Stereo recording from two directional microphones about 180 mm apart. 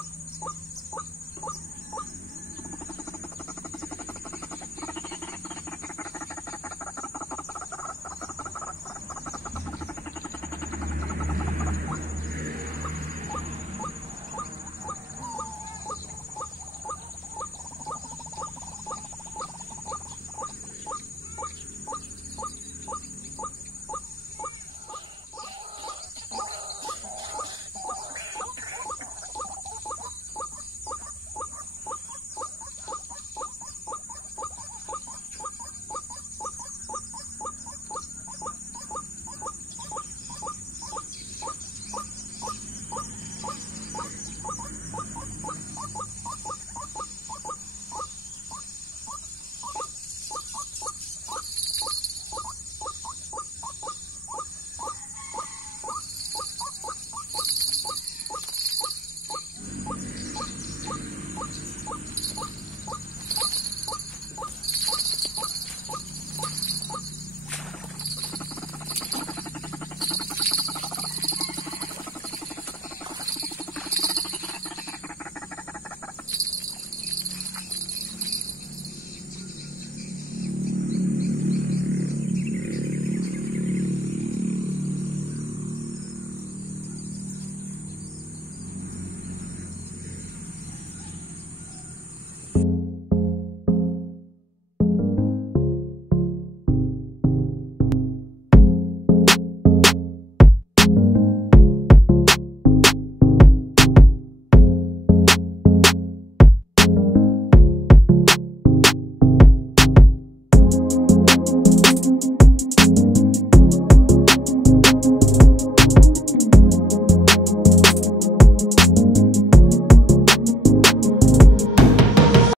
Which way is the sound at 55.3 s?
15° left (ahead or behind).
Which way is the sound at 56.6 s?
5° left (ahead or behind).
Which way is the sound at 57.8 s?
10° left (ahead or behind).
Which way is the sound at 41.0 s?
5° left (ahead or behind).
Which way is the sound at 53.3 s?
10° left (ahead or behind).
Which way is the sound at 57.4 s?
20° right (ahead or behind).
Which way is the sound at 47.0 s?
10° left (ahead or behind).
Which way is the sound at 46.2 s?
Centre (ahead or behind).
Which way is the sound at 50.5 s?
5° left (ahead or behind).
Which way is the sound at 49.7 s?
15° left (ahead or behind).